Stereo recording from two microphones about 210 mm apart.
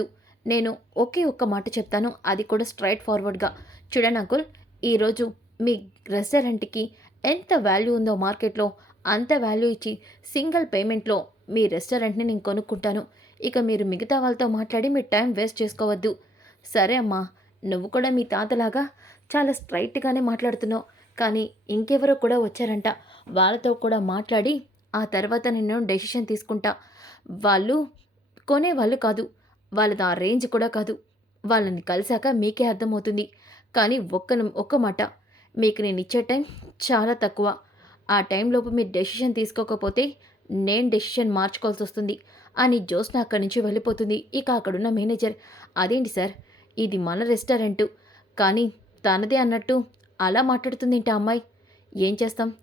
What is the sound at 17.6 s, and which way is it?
A woman's voice, 20° left (ahead or behind).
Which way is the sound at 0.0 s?
15° left (ahead or behind).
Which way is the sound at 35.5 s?
20° left (ahead or behind).